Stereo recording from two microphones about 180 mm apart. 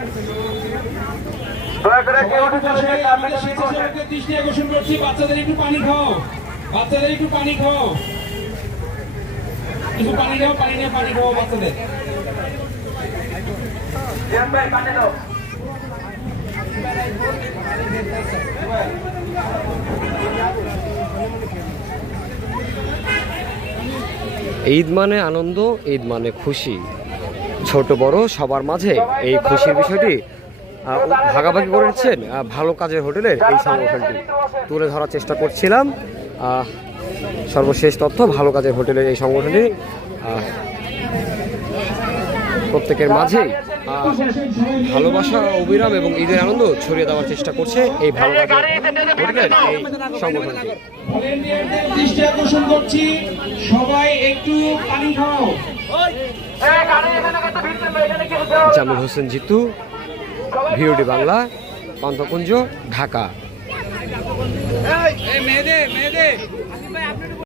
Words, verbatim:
দৃষ্টি আকর্ষণ করছি, বাচ্চাদের একটু পানি খাও, বাচ্চাদের একটু পানি খাও, কিছু পানি দাও, পানি নিয়ে পানি খাও বাচ্চাদের। পানি দাও। ঈদ মানে আনন্দ, ঈদ মানে খুশি, ছোট বড় সবার মাঝে এই খুশির বিষয়টি ভাগাভাগি করে নিচ্ছেন ভালো কাজের হোটেলের এই সংগঠনটি। তুলে ধরার চেষ্টা করছিলাম সর্বশেষ তথ্য ভালো কাজের হোটেলের এই সংগঠনটি প্রত্যেকের মাঝেই ভালোবাসা, অবিরাম এবং ঈদের আনন্দ ছড়িয়ে দেওয়ার চেষ্টা করছে এই ভালো কাজের হোটেলের এই সংগঠনটি। দৃষ্টি আকর্ষণ করছি, সবাই একটু পানি খাও। জামিল হোসেন জিতু, ভিওডি বাংলা, পান্থকুঞ্জ, ঢাকা।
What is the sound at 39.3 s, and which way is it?
Speech, 30° left (ahead or behind).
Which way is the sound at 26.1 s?
5° right (ahead or behind).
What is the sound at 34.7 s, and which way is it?
Speech, 20° left (ahead or behind).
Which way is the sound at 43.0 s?
5° left (ahead or behind).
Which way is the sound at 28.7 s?
5° left (ahead or behind).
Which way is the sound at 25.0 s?
10° right (ahead or behind).